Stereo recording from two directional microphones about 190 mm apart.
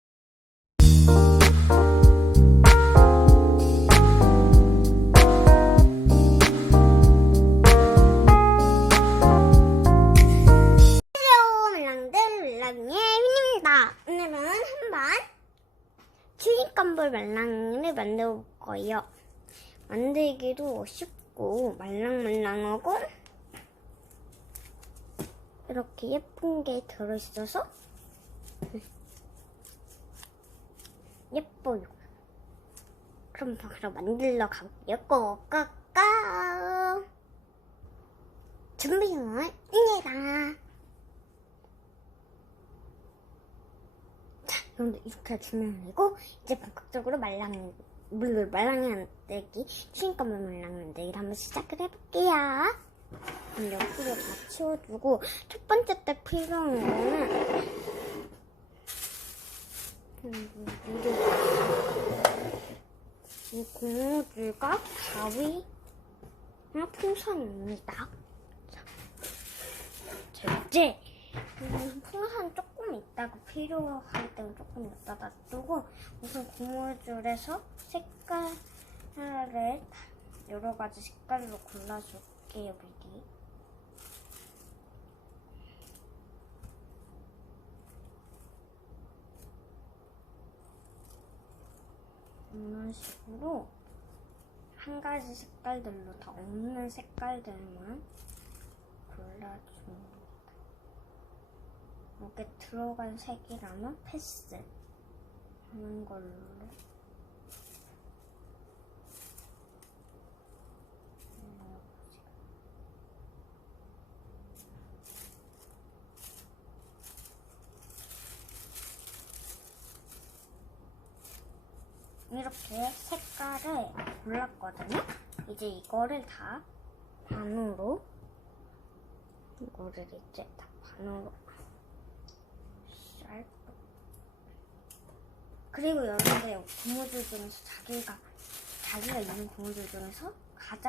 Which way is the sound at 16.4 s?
15° right (ahead or behind).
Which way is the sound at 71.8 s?
15° right (ahead or behind).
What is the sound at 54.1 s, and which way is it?
A woman's voice, 15° right (ahead or behind).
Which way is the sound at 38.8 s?
15° right (ahead or behind).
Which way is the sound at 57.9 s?
Centre (ahead or behind).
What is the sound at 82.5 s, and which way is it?
Speech, 20° right (ahead or behind).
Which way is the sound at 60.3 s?
Centre (ahead or behind).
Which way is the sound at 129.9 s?
20° right (ahead or behind).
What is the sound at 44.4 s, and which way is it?
Speech, 15° right (ahead or behind).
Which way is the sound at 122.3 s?
15° right (ahead or behind).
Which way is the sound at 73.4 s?
15° right (ahead or behind).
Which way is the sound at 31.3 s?
15° right (ahead or behind).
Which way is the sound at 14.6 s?
15° right (ahead or behind).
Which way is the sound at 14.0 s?
35° right (ahead or behind).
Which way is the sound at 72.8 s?
Centre (ahead or behind).